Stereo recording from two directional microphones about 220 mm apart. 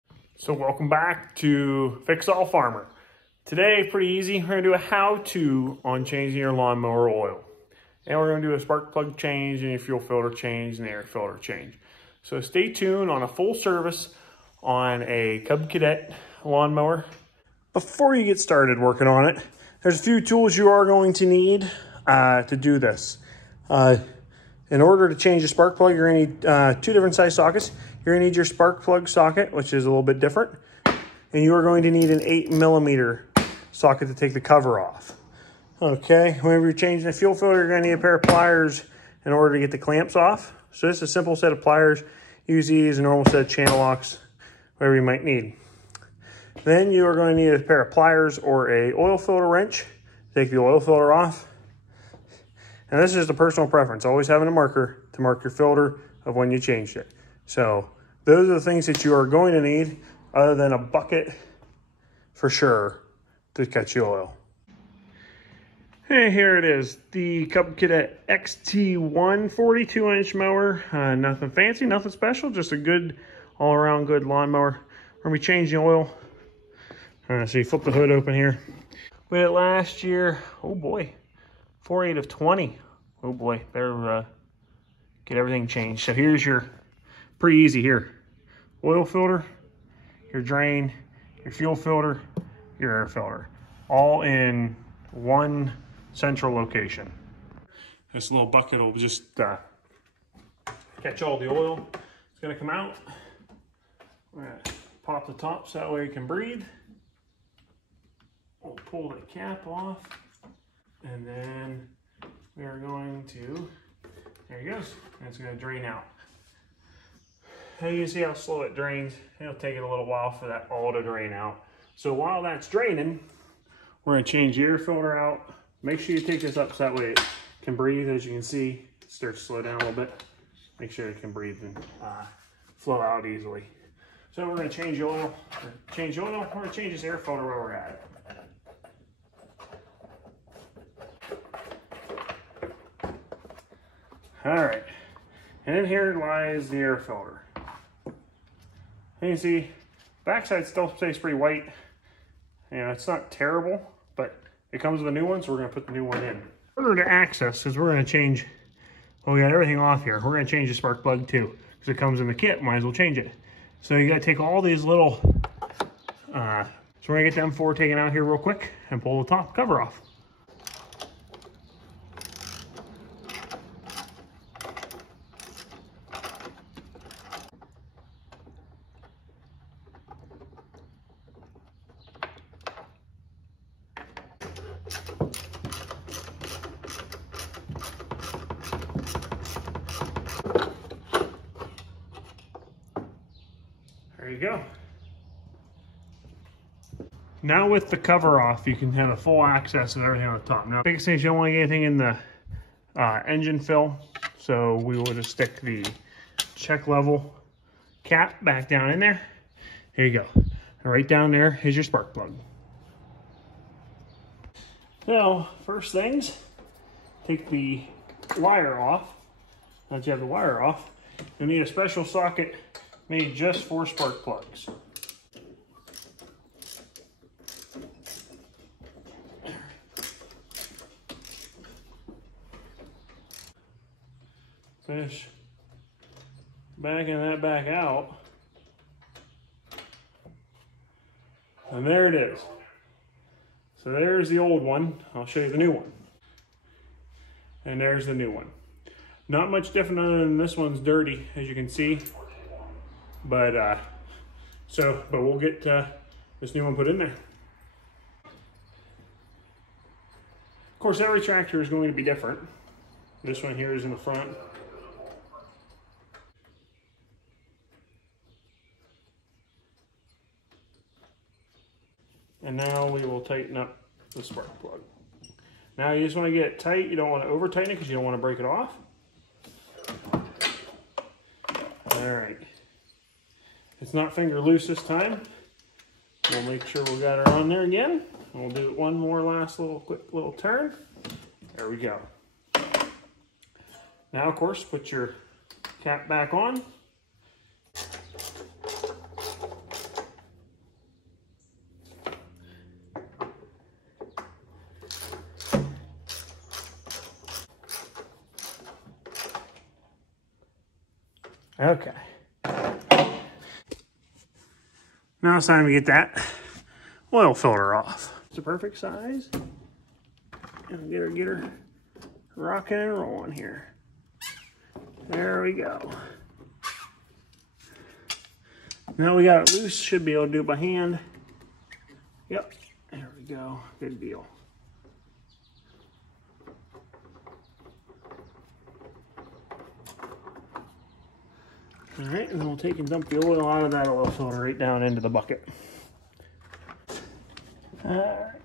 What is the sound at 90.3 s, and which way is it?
Speech, 15° left (ahead or behind).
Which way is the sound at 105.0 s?
5° right (ahead or behind).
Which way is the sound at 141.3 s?
10° left (ahead or behind).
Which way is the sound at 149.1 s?
5° right (ahead or behind).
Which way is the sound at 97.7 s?
25° right (ahead or behind).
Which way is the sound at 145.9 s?
5° right (ahead or behind).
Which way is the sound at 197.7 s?
15° left (ahead or behind).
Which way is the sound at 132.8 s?
15° right (ahead or behind).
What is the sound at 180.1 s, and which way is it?
Chicken, centre (ahead or behind).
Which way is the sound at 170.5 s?
Centre (ahead or behind).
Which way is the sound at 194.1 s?
10° left (ahead or behind).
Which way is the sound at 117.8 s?
Centre (ahead or behind).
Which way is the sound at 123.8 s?
25° right (ahead or behind).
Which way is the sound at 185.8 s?
Centre (ahead or behind).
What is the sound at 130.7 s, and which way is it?
Speech, 10° right (ahead or behind).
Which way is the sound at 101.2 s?
5° left (ahead or behind).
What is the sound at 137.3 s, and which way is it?
Speech, 5° right (ahead or behind).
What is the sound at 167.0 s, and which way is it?
Speech, 15° left (ahead or behind).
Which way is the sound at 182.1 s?
Centre (ahead or behind).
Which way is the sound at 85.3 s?
25° left (ahead or behind).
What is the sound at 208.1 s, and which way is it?
Speech, 15° left (ahead or behind).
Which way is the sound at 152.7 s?
5° right (ahead or behind).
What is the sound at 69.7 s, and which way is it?
Speech, 10° left (ahead or behind).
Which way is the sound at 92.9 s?
15° left (ahead or behind).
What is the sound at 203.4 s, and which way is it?
Speech, centre (ahead or behind).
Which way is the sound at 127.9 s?
15° right (ahead or behind).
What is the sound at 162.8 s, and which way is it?
Speech, 10° left (ahead or behind).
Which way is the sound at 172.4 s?
Centre (ahead or behind).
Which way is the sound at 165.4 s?
Centre (ahead or behind).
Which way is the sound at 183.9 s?
Centre (ahead or behind).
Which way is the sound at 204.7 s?
Centre (ahead or behind).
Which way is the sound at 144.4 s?
5° right (ahead or behind).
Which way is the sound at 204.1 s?
Centre (ahead or behind).